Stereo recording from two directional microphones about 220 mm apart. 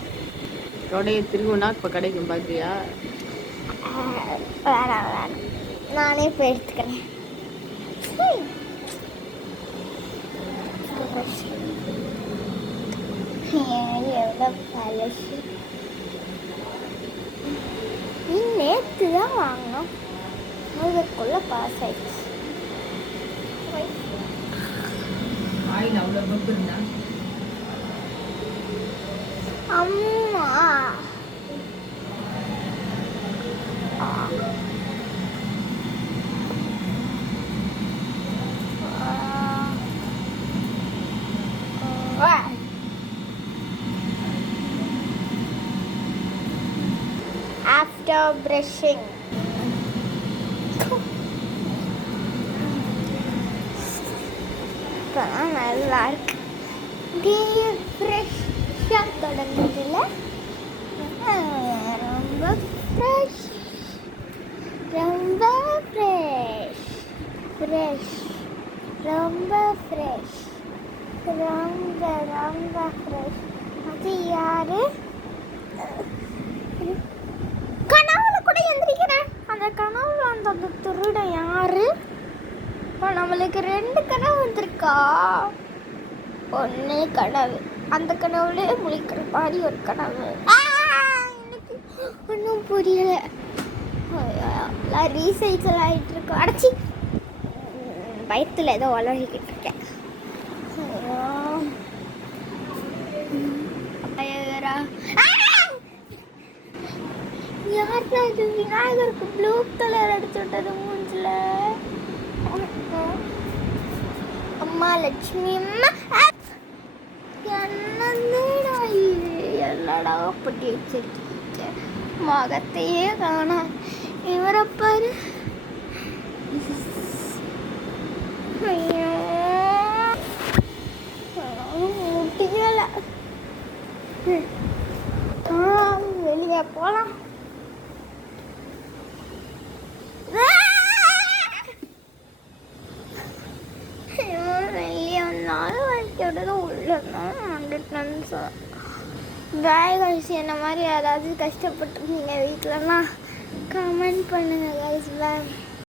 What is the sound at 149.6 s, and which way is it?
A child's voice, 10° left (ahead or behind).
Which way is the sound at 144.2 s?
5° right (ahead or behind).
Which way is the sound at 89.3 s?
Centre (ahead or behind).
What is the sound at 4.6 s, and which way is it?
A child's voice, 5° left (ahead or behind).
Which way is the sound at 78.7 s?
10° left (ahead or behind).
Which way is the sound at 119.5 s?
10° right (ahead or behind).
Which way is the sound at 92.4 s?
5° left (ahead or behind).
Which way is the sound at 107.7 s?
Centre (ahead or behind).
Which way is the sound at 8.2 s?
20° left (ahead or behind).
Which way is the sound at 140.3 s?
5° right (ahead or behind).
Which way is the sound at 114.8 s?
15° left (ahead or behind).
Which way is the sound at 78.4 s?
25° left (ahead or behind).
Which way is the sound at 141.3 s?
30° right (ahead or behind).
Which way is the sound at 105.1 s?
20° right (ahead or behind).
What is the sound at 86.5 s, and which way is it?
Speech, centre (ahead or behind).